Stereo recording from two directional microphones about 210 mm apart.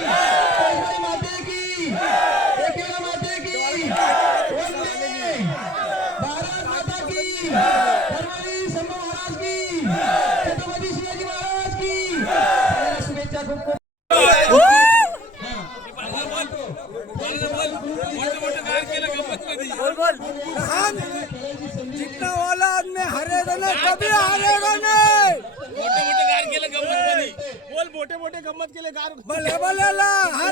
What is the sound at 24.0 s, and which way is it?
Music, 15° left (ahead or behind).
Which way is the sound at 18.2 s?
55° left (ahead or behind).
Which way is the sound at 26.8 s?
35° right (ahead or behind).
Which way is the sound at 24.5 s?
20° left (ahead or behind).